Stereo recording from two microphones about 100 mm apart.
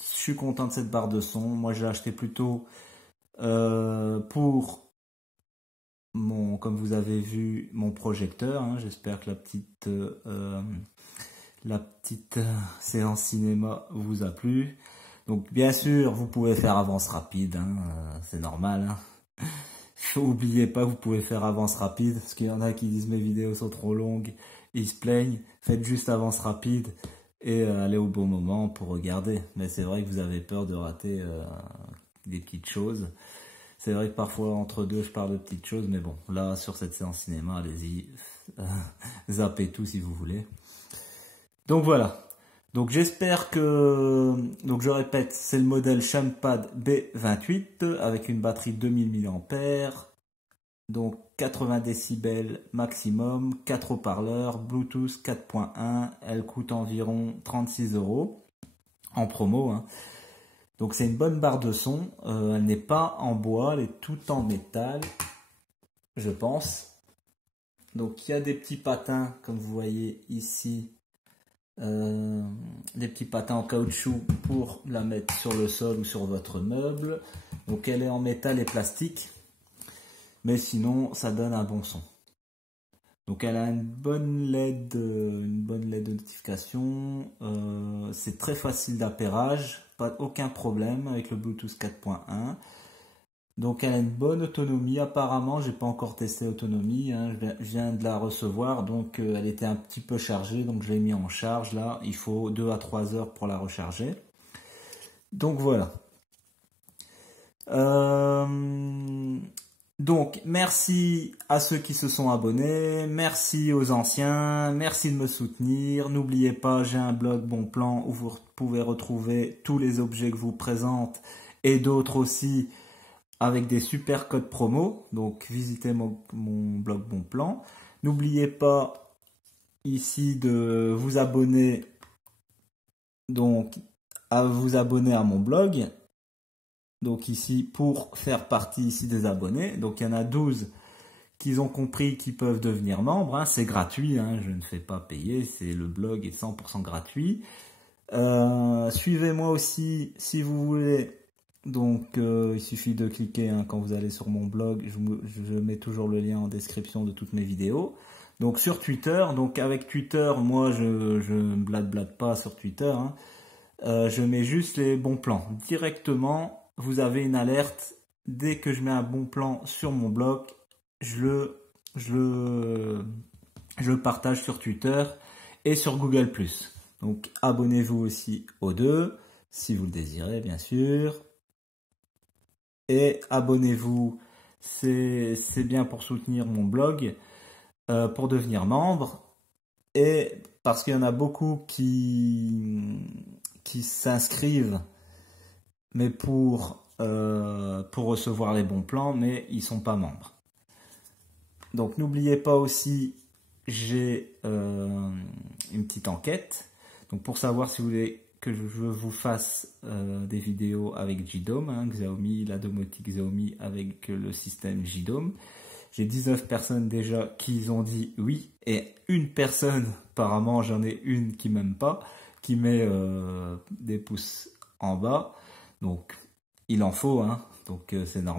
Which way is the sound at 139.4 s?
20° left (ahead or behind).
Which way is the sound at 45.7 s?
30° left (ahead or behind).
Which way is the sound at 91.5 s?
30° left (ahead or behind).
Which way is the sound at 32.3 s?
20° left (ahead or behind).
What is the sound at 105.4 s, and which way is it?
Speech, 35° left (ahead or behind).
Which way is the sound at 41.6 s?
15° left (ahead or behind).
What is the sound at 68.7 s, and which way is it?
Mantra, 35° left (ahead or behind).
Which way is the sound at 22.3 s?
45° left (ahead or behind).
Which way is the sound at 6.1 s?
25° left (ahead or behind).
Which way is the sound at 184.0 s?
15° left (ahead or behind).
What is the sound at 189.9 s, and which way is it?
Speech, 35° left (ahead or behind).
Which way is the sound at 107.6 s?
25° left (ahead or behind).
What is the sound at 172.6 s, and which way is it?
Mantra, 15° left (ahead or behind).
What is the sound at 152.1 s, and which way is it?
Speech, 45° left (ahead or behind).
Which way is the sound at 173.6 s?
25° left (ahead or behind).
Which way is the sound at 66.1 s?
40° left (ahead or behind).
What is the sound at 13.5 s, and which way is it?
Speech, 15° left (ahead or behind).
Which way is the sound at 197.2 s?
15° left (ahead or behind).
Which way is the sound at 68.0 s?
40° left (ahead or behind).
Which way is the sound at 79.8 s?
40° left (ahead or behind).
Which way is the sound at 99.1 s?
45° left (ahead or behind).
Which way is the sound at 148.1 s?
30° left (ahead or behind).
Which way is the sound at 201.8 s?
30° left (ahead or behind).